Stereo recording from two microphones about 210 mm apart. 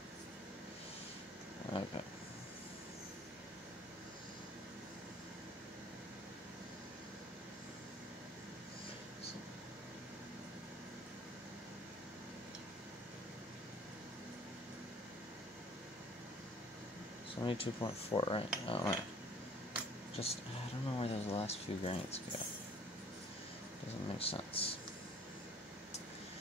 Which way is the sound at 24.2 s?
25° left (ahead or behind).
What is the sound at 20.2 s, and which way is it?
Speech, 25° left (ahead or behind).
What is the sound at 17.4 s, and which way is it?
Speech, 25° left (ahead or behind).